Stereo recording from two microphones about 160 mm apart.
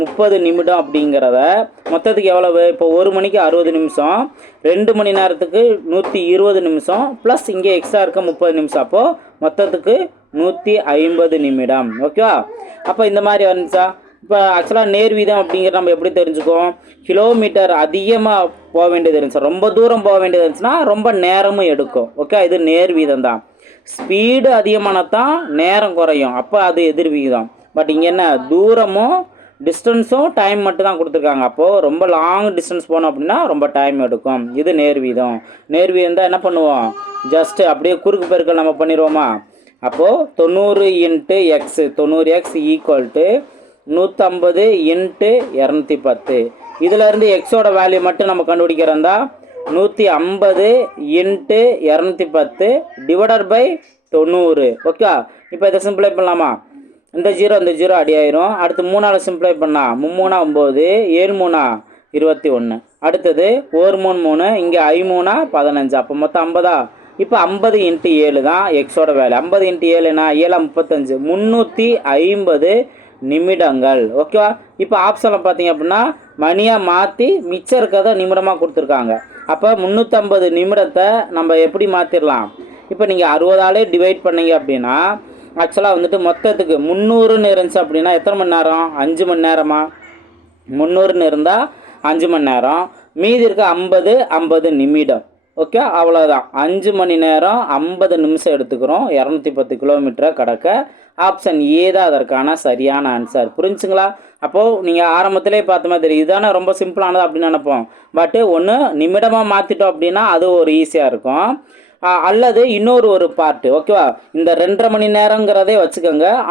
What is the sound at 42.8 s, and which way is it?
Speech, 20° right (ahead or behind).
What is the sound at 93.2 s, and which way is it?
Speech, 20° right (ahead or behind).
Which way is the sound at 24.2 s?
20° right (ahead or behind).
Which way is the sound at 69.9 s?
20° right (ahead or behind).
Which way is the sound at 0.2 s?
20° right (ahead or behind).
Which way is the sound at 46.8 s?
25° right (ahead or behind).